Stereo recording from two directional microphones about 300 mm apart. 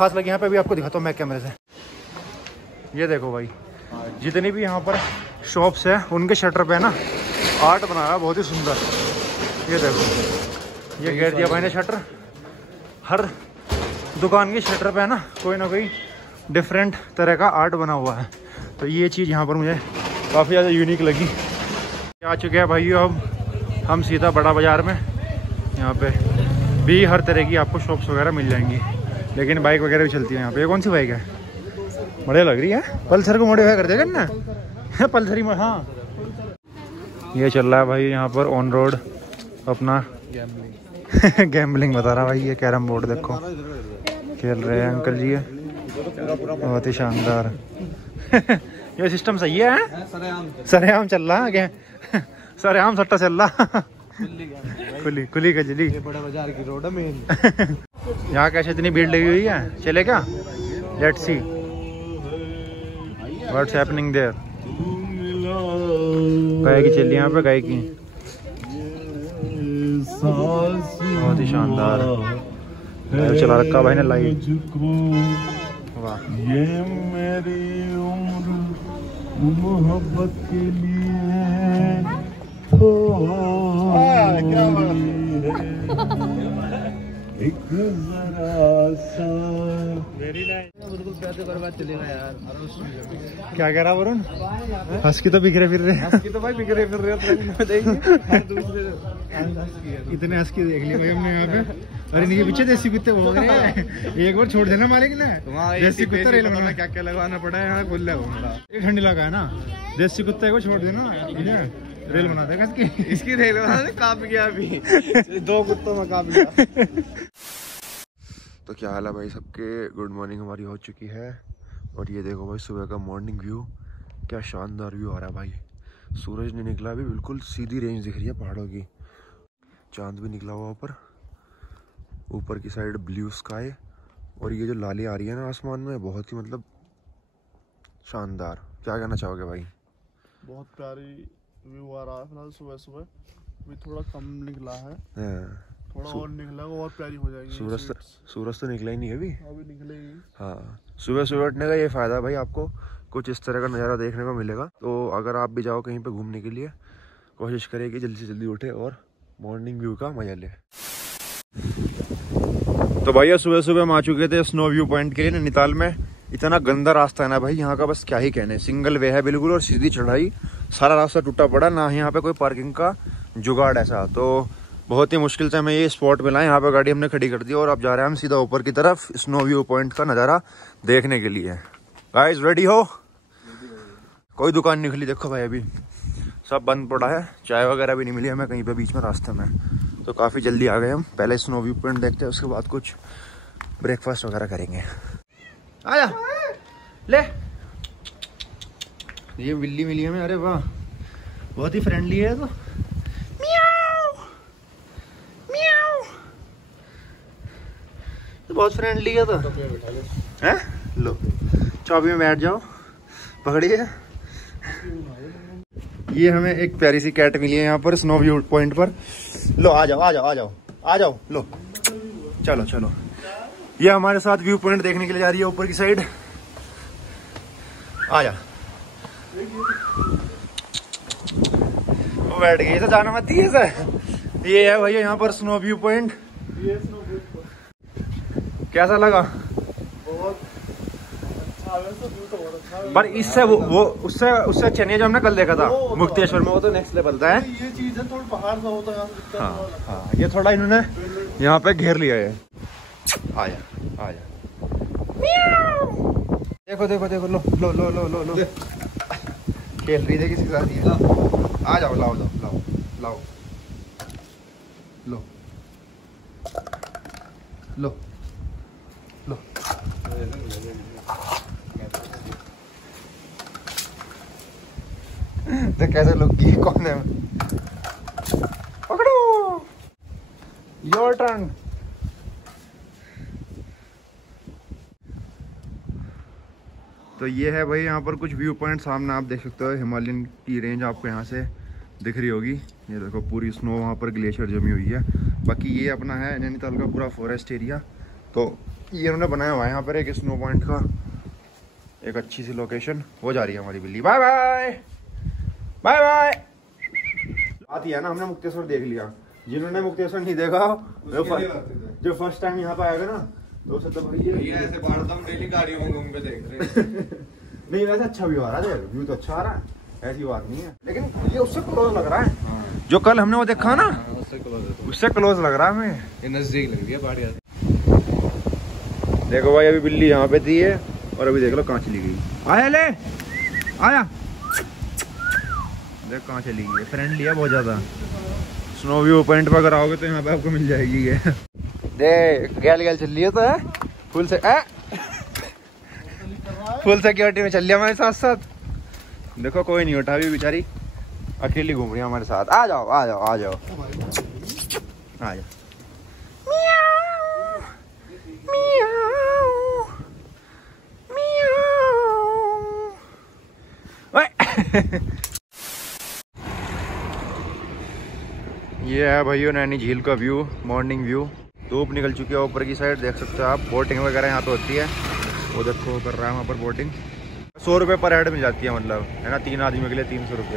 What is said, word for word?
खास लगे यहाँ पे भी आपको दिखाता हूँ मैं कैमरे से। ये देखो भाई, जितनी भी यहाँ पर शॉप्स है उनके शटर पे ना आर्ट बनाया बहुत ही सुंदर। ये देखो, ये घेर दिया भाई ने शटर। हर दुकान की शटर पे है ना कोई ना कोई डिफरेंट तरह का आर्ट बना हुआ है। तो ये चीज़ यहाँ पर मुझे काफ़ी ज़्यादा यूनिक लगी। आ चुके हैं भाइयों अब हम सीधा बड़ा बाज़ार में। यहाँ पे भी हर तरह की आपको शॉप्स वगैरह मिल जाएंगी, लेकिन बाइक वगैरह भी चलती है यहाँ पे। ये कौन सी बाइक है? बढ़िया लग रही है। पल्सर को मॉडिफाई कर देगा ना पल्सर ही। हाँ, ये चल रहा है भाई यहाँ पर ऑन रोड अपना गैम्बलिंग बता रहा भाई। ये कैरम बोर्ड देखो खेल रहे हैं अंकल जी, है बहुत ही शानदार। ये सिस्टम सही है, सरेआम चल रहा है, सरेआम सट्टा चल रहा। खुली खुली कजली बड़ा बाजार की रोड है मेन। यहाँ कैसे इतनी भीड़ लगी हुई है, चले क्या? Let's see what's happening there. गाय की चल रही यहाँ पे, गाय की बहुत ही शानदार लाइव चला रखा भाई ने, लाइव। वाह, ये मेरी उम्र मोहब्बत के लिए क्या एक जरा सा बिल्कुल पैसे बर्बाद चलेगा यार। क्या कह रहा वरुण? हंस की तो बिखरे फिर रहे, हंस की तो भाई बिखरे फिर रहे इतने हंस की देख लिया भाई हमने यहाँ पे। अरे इनके पीछे देसी कुत्ते हो गए, एक बार छोड़ देना मालिक ने। देसी कुत्ते रेल में क्या क्या लगवाना पड़ा है यहाँ, खुल एक ठंडी लगा है ना, देसी कुत्ते को छोड़ देना रेल बना देगा इसकी इसकी रेल बना दे। काप गया अभी दो कुत्तों में काप गया। तो क्या हाल है भाई सबके? गुड मॉर्निंग हमारी हो चुकी है और ये देखो भाई सुबह का मॉर्निंग व्यू, क्या शानदार व्यू आ रहा है भाई। सूरज नहीं निकला अभी, बिल्कुल सीधी रेंज दिख रही है पहाड़ों की। चांद भी निकला हुआ ऊपर, ऊपर की साइड ब्लू स्काई, और ये जो लाली आ रही है ना आसमान में, बहुत ही मतलब शानदार। क्या कहना चाहोगे भाई? बहुत प्यारी व्यू आ रहा है फिलहाल सुबह सुबह। भी थोड़ा कम निकला है, थोड़ा और निकला और प्यारी हो जाएगी। सूरज तो सूरज तो निकला ही नहीं अभी अभी निकलेगी। हाँ, सुबह सुबह उठने का ये फ़ायदा भाई, आपको कुछ इस तरह का नज़ारा देखने को मिलेगा। तो अगर आप भी जाओ कहीं पे घूमने के लिए, कोशिश करें कि जल्दी से जल्दी उठे और मॉर्निंग व्यू का मजा ले। तो भैया सुबह सुबह हम आ चुके थे स्नो व्यू पॉइंट के लिए नैनीताल में। इतना गंदा रास्ता है ना भाई यहाँ का, बस क्या ही कहने। सिंगल वे है बिल्कुल और सीधी चढ़ाई, सारा रास्ता टूटा पड़ा, ना यहाँ पे कोई पार्किंग का जुगाड़ ऐसा। तो बहुत ही मुश्किल से हमें ये स्पॉट मिला है। यहाँ पे गाड़ी हमने खड़ी कर दी और अब जा रहे हैं हम सीधा ऊपर की तरफ स्नो व्यू पॉइंट का नज़ारा देखने के लिए। गाइस रेडी हो? कोई दुकान नहीं खुली देखो भाई, अभी सब बंद पड़ा है। चाय वगैरह भी नहीं मिली हमें कहीं पे बीच में रास्ते में। तो काफ़ी जल्दी आ गए हम। पहले स्नो व्यू पॉइंट देखते हैं, उसके बाद कुछ ब्रेकफास्ट वगैरह करेंगे। आजा ले, ये बिल्ली मिली हमें। अरे वाह, बहुत ही फ्रेंडली है। तो म्याऊ म्याऊ, तो बहुत फ्रेंडली है। तो हैं लो, चौबी में बैठ जाओ, पकड़िए। ये हमें एक प्यारी सी कैट मिली है यहाँ पर स्नो व्यू पॉइंट पर। लो आ जाओ आ जाओ आ जाओ आ जाओ, लो चलो चलो। ये हमारे साथ व्यू पॉइंट देखने के लिए जा रही है ऊपर की साइड। आ जा, वो बैठ गई। ऐसा जाना मत दिए सर। ये है भैया यहाँ पर स्नो व्यू पॉइंट। कैसा लगा? बहुत पर इससे वो वो उससे उससे अच्छा नहीं जो हमने कल देखा था मुक्तेश्वर में। वो तो नेक्स्ट लेवल था। ये चीज है, थोड़ा पहाड़ सा होता है। हाँ हाँ, ये थोड़ा इन्होंने यहाँ पे घेर लिया है। आया आया, देखो देखो देखो, लो लो लो लो लो लो, खेल रही थी किसी के साथ। आ जाओ, लाओ लाओ लाओ लाओ, लो लो लो। तो कैसे लोग की कौन है? पकड़ो, योर टर्न। तो ये है भाई यहाँ पर कुछ व्यू पॉइंट। सामने आप देख सकते हो हिमालयन की रेंज आपको यहाँ से दिख रही होगी। ये देखो पूरी स्नो वहाँ पर ग्लेशियर जमी हुई है। बाकी ये अपना है नैनीताल का पूरा फॉरेस्ट एरिया। तो ये उन्होंने बनाया हुआ है यहाँ पर एक स्नो पॉइंट का एक अच्छी सी लोकेशन। हो जा रही है हमारी बिल्ली। Bye bye bye bye. बात यह है ना, हमने मुक्तेश्वर देख लिया। जिन्होंने मुक्तेश्वर नहीं देखा, जो फर्स्ट टाइम यहाँ पे आएगा ना, तो उसे तो भैया ऐसे बाहर हम डेली गाड़ियों में घूम के देख रहे हैं। नहीं वैसे अच्छा व्यू आ रहा है, व्यू तो अच्छा आ रहा है, ऐसी बात नहीं है। लेकिन ये उससे क्लोज लग रहा है। हाँ। जो कल हमने वो देखा ना, उससे क्लोज उससे क्लोज लग रहा है हमें। ये नजदीक लग रही है पहाड़ी। देखो भाई, अभी बिल्ली यहाँ पे थी है और अभी देख लो कहाँ चली गई। आया ले, आया देख कहाँ चली गई। फ्रेंडली है बहुत ज्यादा। स्नो व्यू पॉइंट पर अगर आओगे तो यहाँ पे आपको मिल जाएगी ये। देख गैल गैल चल रही है तो है फुल से ए? फुल सिक्योरिटी में चल रही है हमारे साथ साथ। देखो कोई नहीं उठा, अभी बेचारी अकेली घूम रही है हमारे साथ। आ जाओ आ जाओ आ जाओ आ जाओ। ये है भाइयों नैनी झील का व्यू, मॉर्निंग व्यू। धूप निकल चुकी है ऊपर की साइड, देख सकते हो आप। बोटिंग वगैरह यहाँ पे होती है, वो देखो कर रहा है वहाँ पर बोटिंग। सौ रुपये पर हेड मिल जाती है, मतलब है ना, तीन आदमियों के लिए तीन सौ रुपये।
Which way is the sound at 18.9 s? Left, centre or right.
Centre.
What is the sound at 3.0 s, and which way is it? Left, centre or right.
Speech, centre.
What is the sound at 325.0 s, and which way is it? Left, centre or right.
Speech, centre.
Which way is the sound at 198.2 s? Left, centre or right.
Centre.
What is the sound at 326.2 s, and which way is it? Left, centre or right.
A man's voice, left.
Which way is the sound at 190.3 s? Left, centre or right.
Centre.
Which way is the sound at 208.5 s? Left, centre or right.
Centre.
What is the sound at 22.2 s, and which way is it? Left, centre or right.
Speech, centre.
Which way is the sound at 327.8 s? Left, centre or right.
Centre.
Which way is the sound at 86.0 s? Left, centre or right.
Centre.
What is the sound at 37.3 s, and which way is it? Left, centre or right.
Speech, centre.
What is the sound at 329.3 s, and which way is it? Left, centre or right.
Speech, centre.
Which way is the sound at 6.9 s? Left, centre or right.
Left.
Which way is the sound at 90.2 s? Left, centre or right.
Left.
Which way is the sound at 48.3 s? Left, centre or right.
Centre.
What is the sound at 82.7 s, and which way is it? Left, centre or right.
Heart murmur, centre.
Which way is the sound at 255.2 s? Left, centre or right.
Centre.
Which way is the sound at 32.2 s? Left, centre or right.
Centre.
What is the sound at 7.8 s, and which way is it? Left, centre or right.
Speech, centre.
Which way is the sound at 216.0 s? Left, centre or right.
Centre.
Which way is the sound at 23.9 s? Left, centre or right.
Centre.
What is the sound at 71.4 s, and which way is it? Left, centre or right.
Speech, centre.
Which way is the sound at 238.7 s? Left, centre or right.
Centre.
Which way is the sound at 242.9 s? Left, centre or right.
Centre.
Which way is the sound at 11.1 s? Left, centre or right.
Centre.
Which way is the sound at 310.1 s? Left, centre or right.
Centre.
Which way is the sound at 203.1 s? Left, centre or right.
Centre.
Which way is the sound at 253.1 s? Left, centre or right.
Centre.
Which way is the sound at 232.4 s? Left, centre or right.
Centre.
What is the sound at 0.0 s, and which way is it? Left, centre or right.
Speech, centre.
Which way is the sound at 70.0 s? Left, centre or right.
Centre.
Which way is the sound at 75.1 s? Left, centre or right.
Left.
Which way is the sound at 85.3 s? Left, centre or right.
Centre.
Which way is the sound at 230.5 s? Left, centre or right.
Centre.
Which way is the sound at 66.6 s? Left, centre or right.
Centre.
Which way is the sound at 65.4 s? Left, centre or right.
Centre.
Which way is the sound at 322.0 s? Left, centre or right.
Centre.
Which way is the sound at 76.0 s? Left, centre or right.
Centre.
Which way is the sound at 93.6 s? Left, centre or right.
Centre.